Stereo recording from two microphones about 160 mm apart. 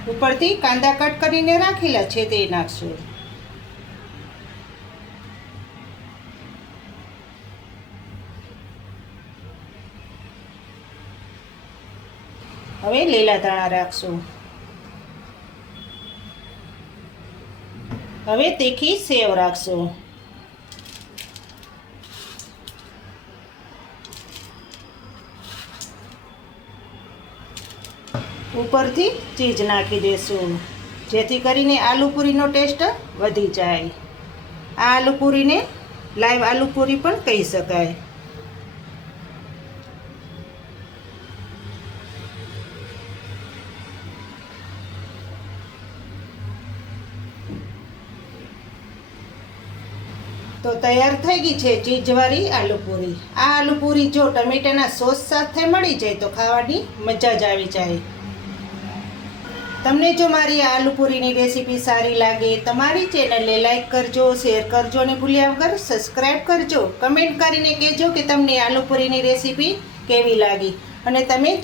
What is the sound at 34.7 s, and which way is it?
A woman's voice, 10° left (ahead or behind).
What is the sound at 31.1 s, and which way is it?
A woman's voice, 15° left (ahead or behind).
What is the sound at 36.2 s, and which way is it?
A woman's voice, 10° left (ahead or behind).